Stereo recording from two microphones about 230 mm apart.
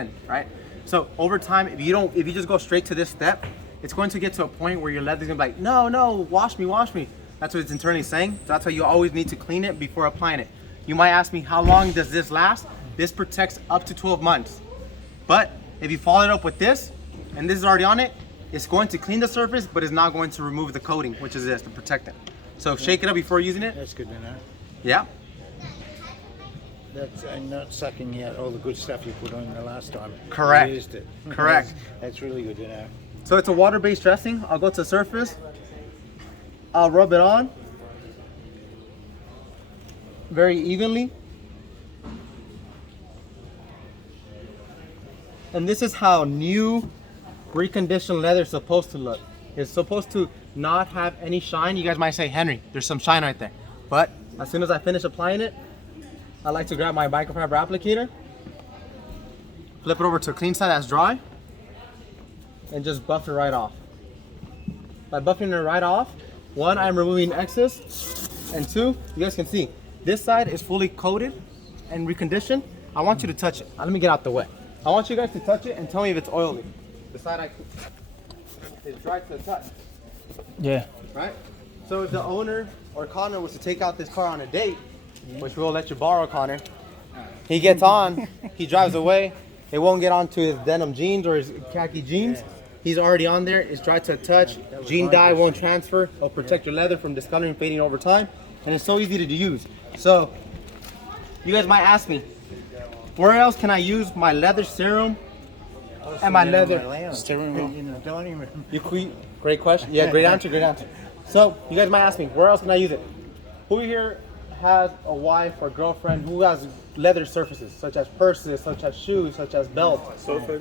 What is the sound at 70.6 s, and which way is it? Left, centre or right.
Speech, centre.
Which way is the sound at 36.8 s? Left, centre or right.
Centre.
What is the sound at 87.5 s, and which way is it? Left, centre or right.
A man's voice, centre.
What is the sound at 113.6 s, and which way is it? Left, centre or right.
A man's voice, right.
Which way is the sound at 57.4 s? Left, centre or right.
Right.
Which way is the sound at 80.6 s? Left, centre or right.
Centre.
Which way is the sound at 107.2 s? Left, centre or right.
Right.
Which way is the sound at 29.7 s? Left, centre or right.
Centre.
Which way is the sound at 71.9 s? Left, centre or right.
Centre.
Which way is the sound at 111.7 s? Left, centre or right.
Right.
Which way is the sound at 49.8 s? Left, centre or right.
Centre.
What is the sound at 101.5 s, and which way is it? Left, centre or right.
A man's voice, left.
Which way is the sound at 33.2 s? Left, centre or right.
Centre.